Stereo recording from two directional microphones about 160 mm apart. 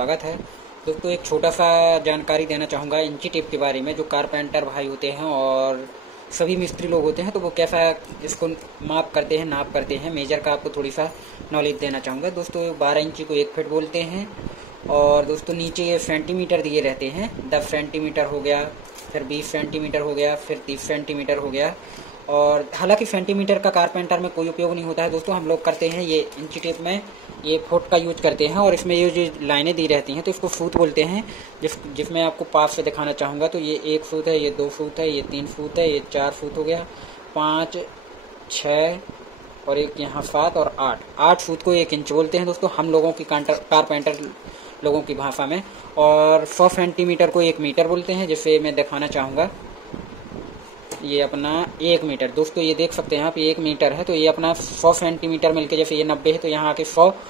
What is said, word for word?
स्वागत है दोस्तों। एक छोटा सा जानकारी देना चाहूँगा इंची टेप के बारे में। जो कारपेंटर भाई होते हैं और सभी मिस्त्री लोग होते हैं तो वो कैसा इसको माप करते हैं, नाप करते हैं, मेजर का आपको थोड़ी सा नॉलेज देना चाहूँगा दोस्तों। बारह इंची को एक फिट बोलते हैं और दोस्तों नीचे ये सेंटीमीटर दिए रहते हैं। दस सेंटीमीटर हो गया, फिर बीस सेंटीमीटर हो गया, फिर तीस सेंटीमीटर हो गया। और हालांकि सेंटीमीटर का कारपेंटर में कोई उपयोग नहीं होता है दोस्तों। हम लोग करते हैं ये इंची टेप में ये फुट का यूज करते हैं और इसमें ये जो लाइनें दी रहती हैं तो इसको फूट बोलते हैं। जिस जिसमें आपको पास से दिखाना चाहूँगा तो ये एक फूट है, ये दो फूट है, ये तीन फूट है, ये चार फूट हो गया, पाँच, छः और एक यहाँ सात और आठ आठ फूट को एक इंच बोलते हैं दोस्तों हम लोगों की कारपेंटर लोगों की भाषा में। और सौ सेंटीमीटर को एक मीटर बोलते हैं, जिसे मैं दिखाना चाहूँगा। ये अपना एक मीटर दोस्तों, ये देख सकते हैं आप, ये एक मीटर है तो ये अपना सौ सेंटीमीटर मिलके, जैसे ये नब्बे है तो यहाँ आके सौ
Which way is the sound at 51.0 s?
45° right (ahead or behind).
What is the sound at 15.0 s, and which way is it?
Speech, 55° right (ahead or behind).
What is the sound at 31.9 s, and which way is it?
Speech, 35° right (ahead or behind).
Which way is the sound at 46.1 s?
60° right (ahead or behind).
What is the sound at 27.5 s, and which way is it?
Speech, 30° right (ahead or behind).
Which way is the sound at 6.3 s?
50° right (ahead or behind).